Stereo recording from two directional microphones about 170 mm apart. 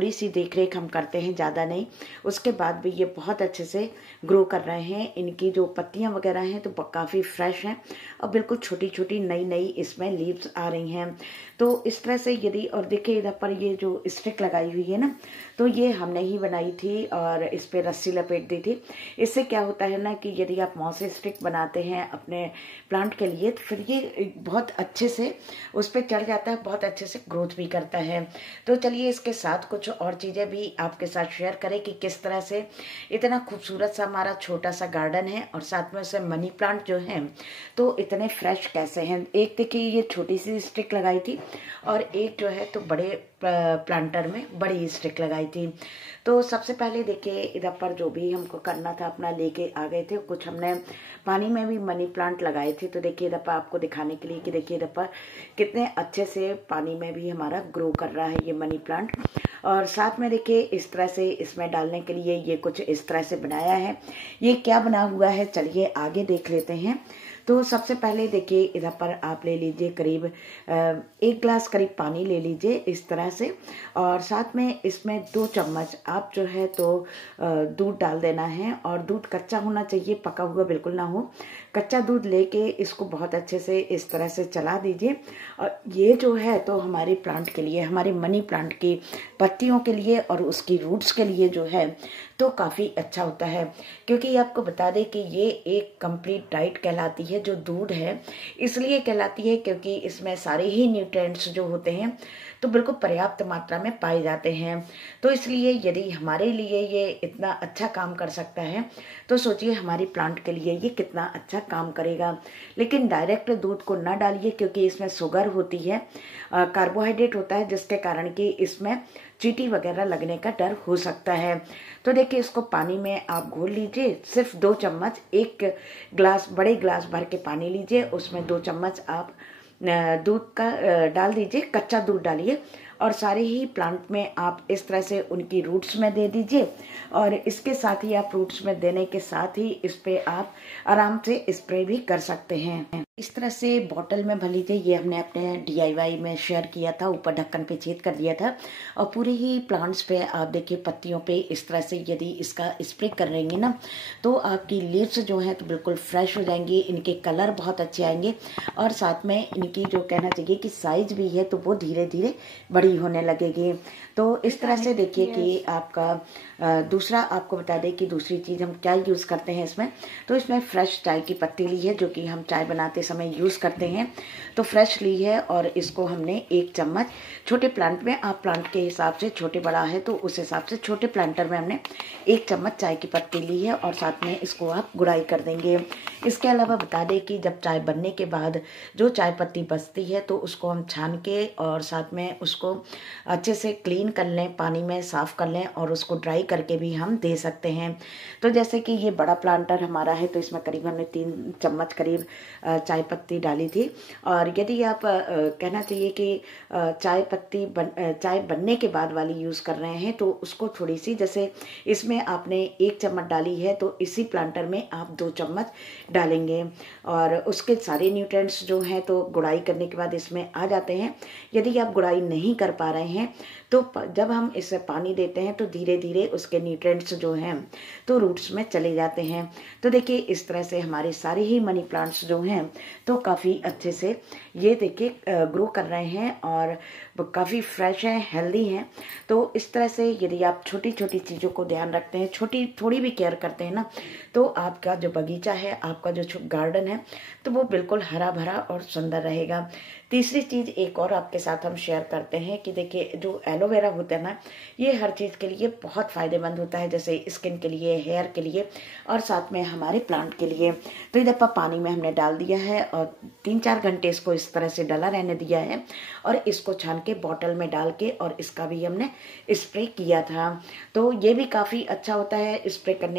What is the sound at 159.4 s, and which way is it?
A woman's voice, 20° right (ahead or behind).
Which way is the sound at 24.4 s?
25° right (ahead or behind).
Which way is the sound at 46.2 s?
5° right (ahead or behind).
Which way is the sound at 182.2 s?
10° right (ahead or behind).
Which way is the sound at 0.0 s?
5° right (ahead or behind).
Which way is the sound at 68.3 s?
15° right (ahead or behind).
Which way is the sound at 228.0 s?
5° right (ahead or behind).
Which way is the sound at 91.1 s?
15° right (ahead or behind).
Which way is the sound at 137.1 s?
15° right (ahead or behind).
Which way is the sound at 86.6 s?
20° right (ahead or behind).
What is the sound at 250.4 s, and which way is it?
Speech, 5° right (ahead or behind).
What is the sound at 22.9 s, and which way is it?
Speech, 10° right (ahead or behind).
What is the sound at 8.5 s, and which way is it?
Speech, centre (ahead or behind).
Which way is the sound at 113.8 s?
10° right (ahead or behind).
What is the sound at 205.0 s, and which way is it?
Speech, 5° right (ahead or behind).